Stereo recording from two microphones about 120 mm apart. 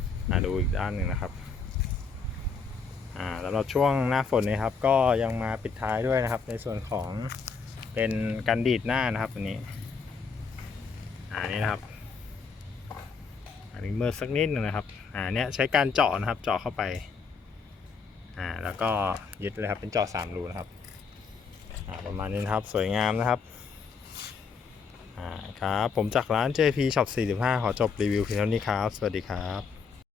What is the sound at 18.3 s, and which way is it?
Speech, centre (ahead or behind).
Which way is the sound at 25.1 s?
Centre (ahead or behind).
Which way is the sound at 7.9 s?
10° right (ahead or behind).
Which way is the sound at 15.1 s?
10° left (ahead or behind).